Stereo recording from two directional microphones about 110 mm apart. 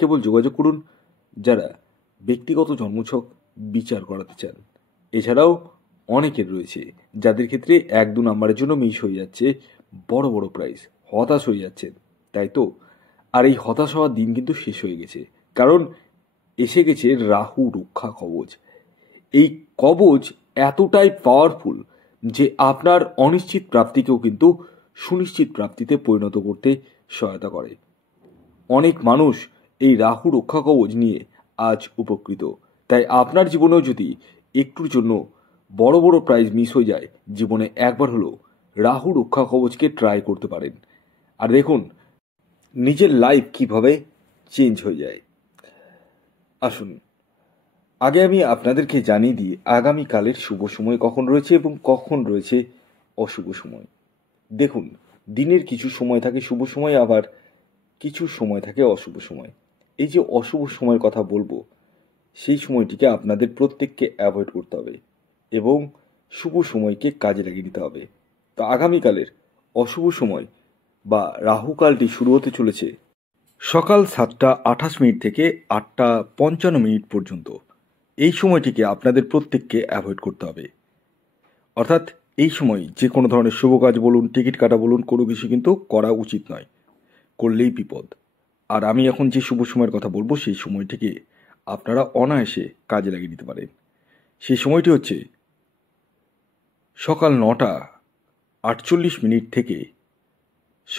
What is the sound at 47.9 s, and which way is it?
Speech, 40° left (ahead or behind).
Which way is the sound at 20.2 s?
45° left (ahead or behind).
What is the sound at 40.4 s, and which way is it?
A man's voice, 45° left (ahead or behind).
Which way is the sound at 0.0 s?
40° left (ahead or behind).